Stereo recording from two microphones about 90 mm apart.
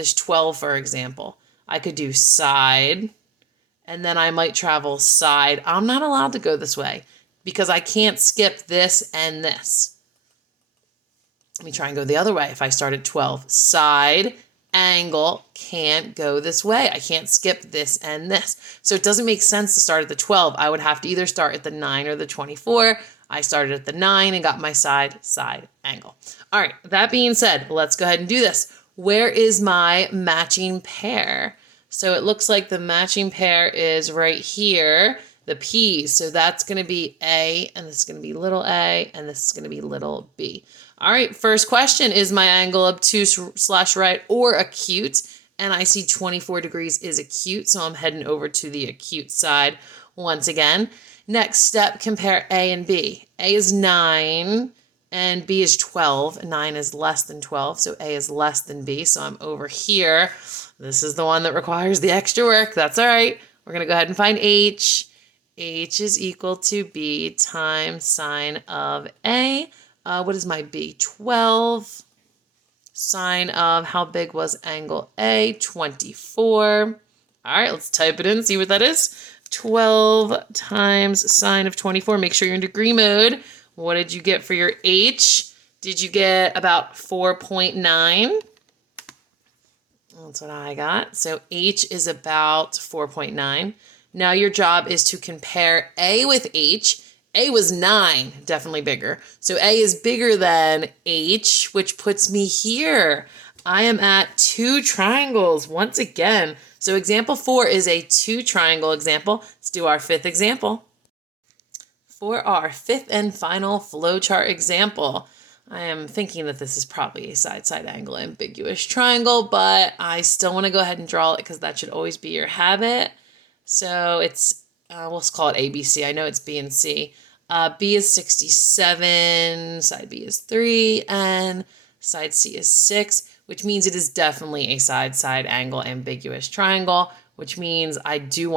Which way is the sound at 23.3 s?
30° right (ahead or behind).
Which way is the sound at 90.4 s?
30° right (ahead or behind).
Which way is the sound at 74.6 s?
30° right (ahead or behind).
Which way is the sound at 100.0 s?
5° right (ahead or behind).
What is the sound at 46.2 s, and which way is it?
Speech, 45° right (ahead or behind).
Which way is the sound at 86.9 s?
20° right (ahead or behind).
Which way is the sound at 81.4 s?
20° right (ahead or behind).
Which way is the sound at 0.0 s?
55° right (ahead or behind).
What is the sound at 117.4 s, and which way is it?
Speech, 45° right (ahead or behind).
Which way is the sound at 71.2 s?
20° right (ahead or behind).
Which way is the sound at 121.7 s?
60° right (ahead or behind).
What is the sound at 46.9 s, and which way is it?
A woman's voice, 15° right (ahead or behind).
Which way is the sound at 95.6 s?
40° right (ahead or behind).